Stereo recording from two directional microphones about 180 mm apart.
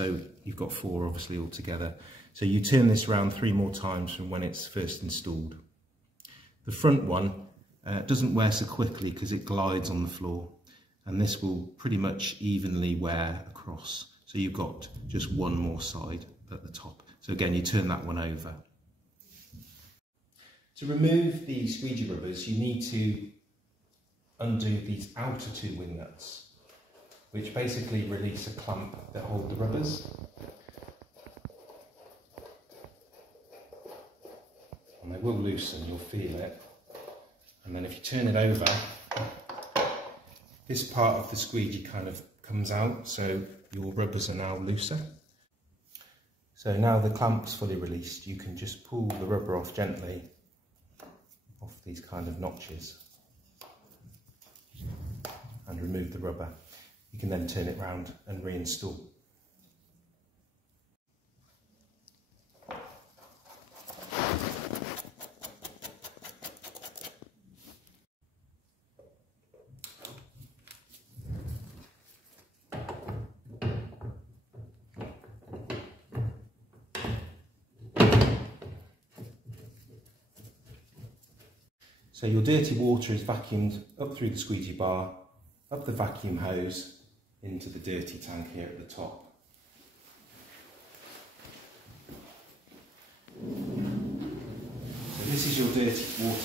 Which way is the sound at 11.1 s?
25° right (ahead or behind).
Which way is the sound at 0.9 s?
30° right (ahead or behind).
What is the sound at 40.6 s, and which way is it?
Speech, 35° right (ahead or behind).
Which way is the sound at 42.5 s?
45° right (ahead or behind).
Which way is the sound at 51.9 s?
20° right (ahead or behind).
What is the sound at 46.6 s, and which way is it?
Speech, 20° right (ahead or behind).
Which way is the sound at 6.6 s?
30° right (ahead or behind).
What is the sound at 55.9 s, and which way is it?
Speech, 15° right (ahead or behind).